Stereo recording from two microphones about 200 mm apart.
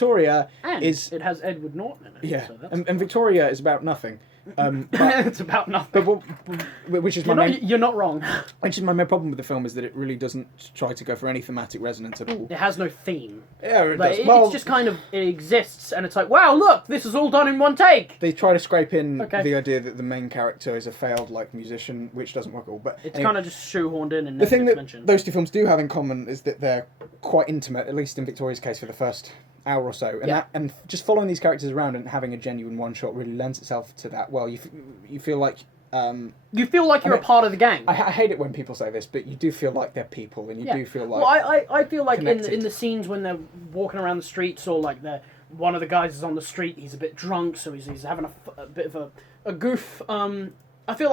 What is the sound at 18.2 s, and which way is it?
Speech, 25° right (ahead or behind).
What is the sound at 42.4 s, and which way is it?
Speech, 10° right (ahead or behind).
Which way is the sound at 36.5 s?
5° right (ahead or behind).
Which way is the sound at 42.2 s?
30° right (ahead or behind).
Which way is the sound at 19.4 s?
25° right (ahead or behind).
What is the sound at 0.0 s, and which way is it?
Speech, 30° right (ahead or behind).